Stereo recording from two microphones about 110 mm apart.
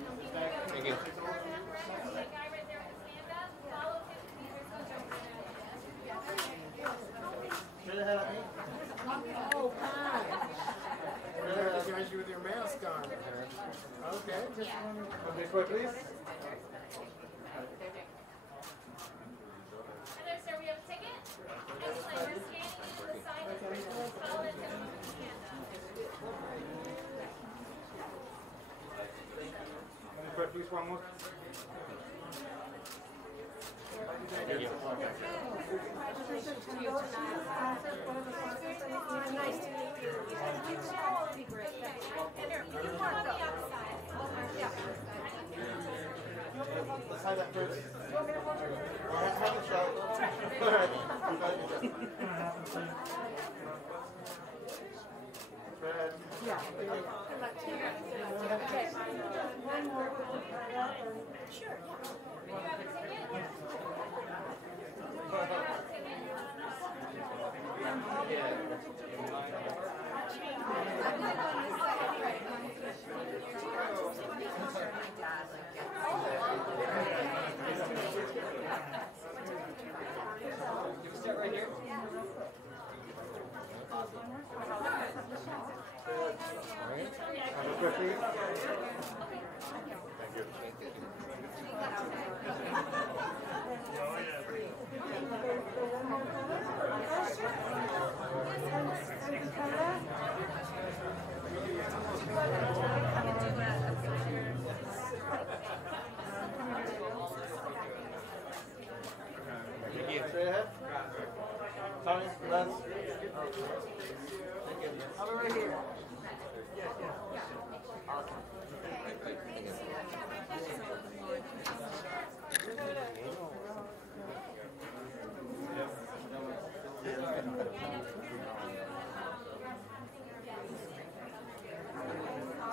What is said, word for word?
Thank you. Oh, hi. I recognize you with your mask on. Okay. Okay, quick, please. Hello, sir. We have a ticket. Excellent. We're scanning into the side of the follow it down to the stand up. Please, one more. Thank you. Nice to meet you. That would be great. And you want on the outside. Yeah. Let's have that first. Have a shot. All right. Fred. Yeah. Okay. One more. Sure. You have a ticket? Yeah. You start right here. Thank you. Straight ahead. Tommy, Lance. Thank you. I'll be right here. Yeah, yeah. Awesome.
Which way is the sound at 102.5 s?
Centre (ahead or behind).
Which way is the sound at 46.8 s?
30° right (ahead or behind).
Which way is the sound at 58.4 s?
Centre (ahead or behind).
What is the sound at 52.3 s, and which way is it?
Speech, 30° right (ahead or behind).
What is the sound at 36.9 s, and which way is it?
Speech, centre (ahead or behind).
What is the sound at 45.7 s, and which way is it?
Chatter, centre (ahead or behind).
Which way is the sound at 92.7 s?
Centre (ahead or behind).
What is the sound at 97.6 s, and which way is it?
Chatter, 30° right (ahead or behind).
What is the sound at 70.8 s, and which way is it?
Chatter, centre (ahead or behind).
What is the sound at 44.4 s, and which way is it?
Music, centre (ahead or behind).